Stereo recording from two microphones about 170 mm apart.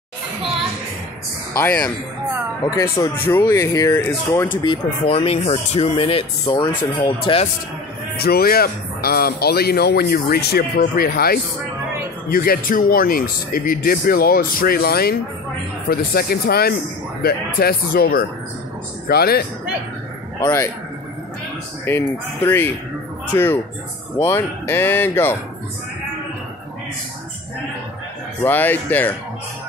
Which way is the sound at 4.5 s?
30° left (ahead or behind).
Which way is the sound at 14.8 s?
65° left (ahead or behind).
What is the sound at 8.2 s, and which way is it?
Speech, 65° left (ahead or behind).